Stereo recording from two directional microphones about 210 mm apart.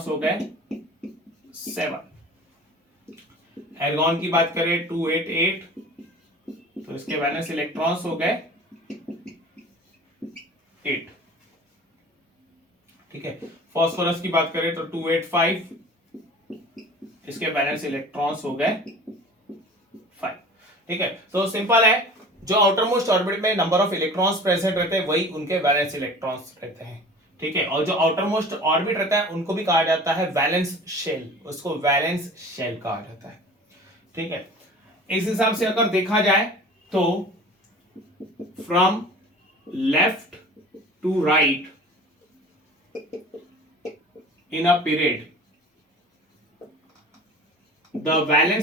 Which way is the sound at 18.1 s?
5° right (ahead or behind).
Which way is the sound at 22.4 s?
15° right (ahead or behind).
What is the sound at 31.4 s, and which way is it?
Speech, 15° right (ahead or behind).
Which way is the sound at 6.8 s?
10° right (ahead or behind).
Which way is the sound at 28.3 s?
15° right (ahead or behind).